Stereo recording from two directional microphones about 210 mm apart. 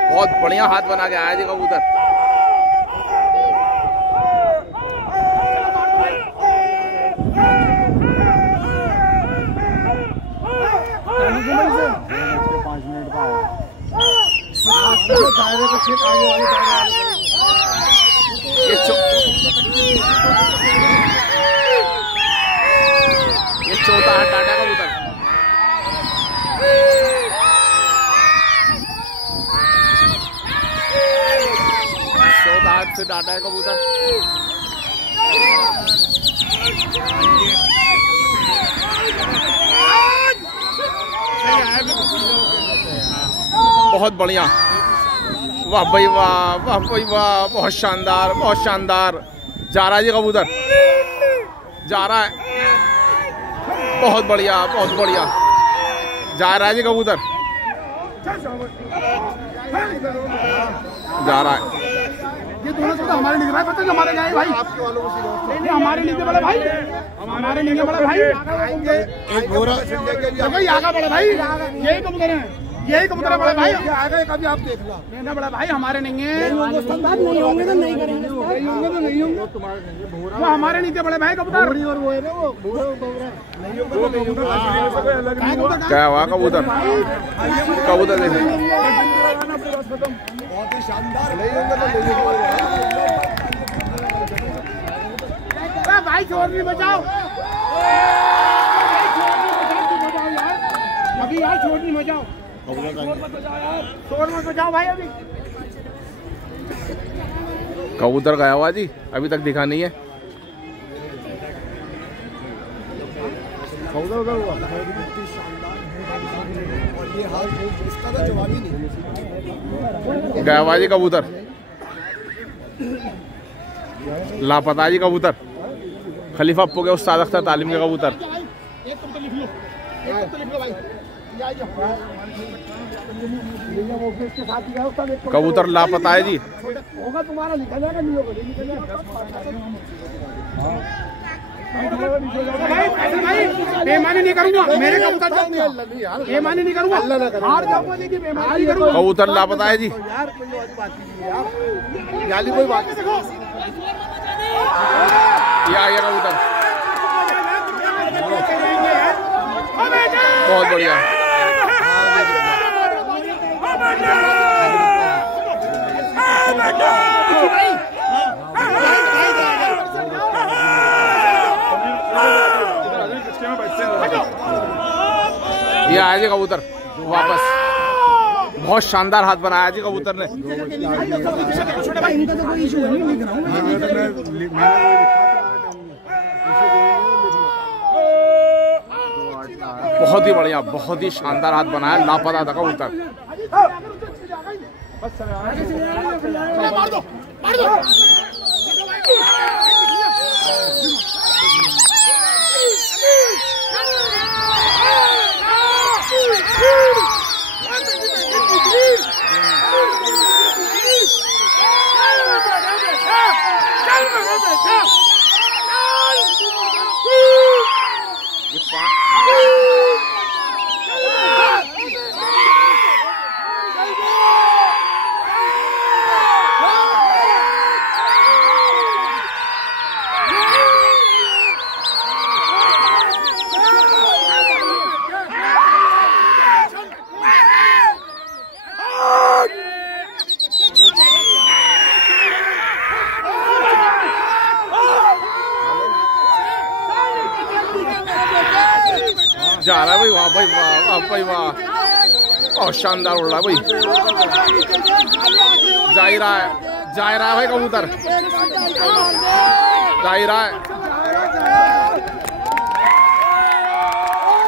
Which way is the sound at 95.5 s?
30° left (ahead or behind).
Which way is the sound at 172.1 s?
25° left (ahead or behind).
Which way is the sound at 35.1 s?
15° left (ahead or behind).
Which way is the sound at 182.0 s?
45° right (ahead or behind).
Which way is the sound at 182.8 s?
55° right (ahead or behind).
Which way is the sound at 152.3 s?
10° right (ahead or behind).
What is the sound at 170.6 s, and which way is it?
Crowd, 10° left (ahead or behind).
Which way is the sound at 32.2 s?
45° left (ahead or behind).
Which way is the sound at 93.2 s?
45° left (ahead or behind).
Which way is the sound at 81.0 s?
10° left (ahead or behind).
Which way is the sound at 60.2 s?
40° left (ahead or behind).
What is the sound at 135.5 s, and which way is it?
A man's voice, centre (ahead or behind).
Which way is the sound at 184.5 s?
45° right (ahead or behind).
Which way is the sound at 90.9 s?
45° left (ahead or behind).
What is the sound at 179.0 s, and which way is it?
A man's voice, 10° left (ahead or behind).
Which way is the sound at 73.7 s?
15° right (ahead or behind).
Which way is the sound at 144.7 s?
35° right (ahead or behind).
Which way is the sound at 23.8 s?
55° left (ahead or behind).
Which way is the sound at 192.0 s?
20° left (ahead or behind).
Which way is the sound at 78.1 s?
30° right (ahead or behind).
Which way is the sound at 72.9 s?
5° left (ahead or behind).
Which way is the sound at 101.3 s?
35° left (ahead or behind).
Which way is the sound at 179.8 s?
30° left (ahead or behind).